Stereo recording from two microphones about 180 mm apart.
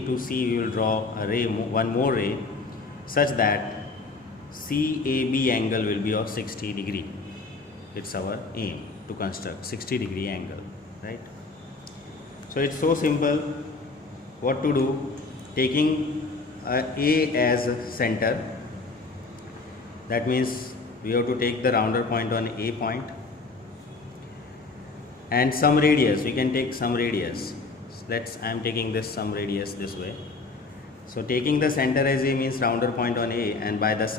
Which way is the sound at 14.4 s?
50° left (ahead or behind).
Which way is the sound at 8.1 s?
55° left (ahead or behind).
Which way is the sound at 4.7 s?
50° left (ahead or behind).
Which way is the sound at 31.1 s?
50° left (ahead or behind).